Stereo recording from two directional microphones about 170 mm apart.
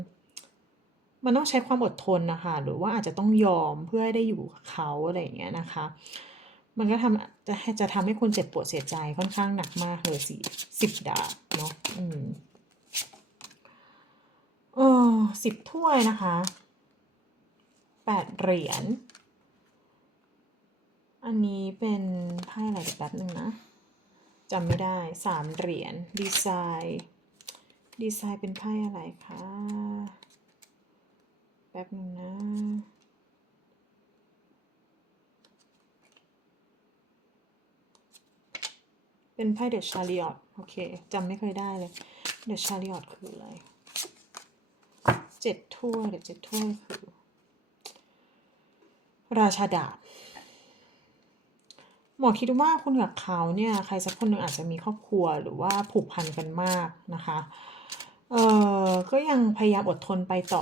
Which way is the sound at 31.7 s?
40° right (ahead or behind).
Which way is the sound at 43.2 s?
20° right (ahead or behind).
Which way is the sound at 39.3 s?
45° right (ahead or behind).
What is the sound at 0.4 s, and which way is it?
Tick-tock, 40° right (ahead or behind).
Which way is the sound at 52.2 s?
35° right (ahead or behind).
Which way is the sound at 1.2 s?
35° right (ahead or behind).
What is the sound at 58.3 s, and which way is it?
Speech, 25° right (ahead or behind).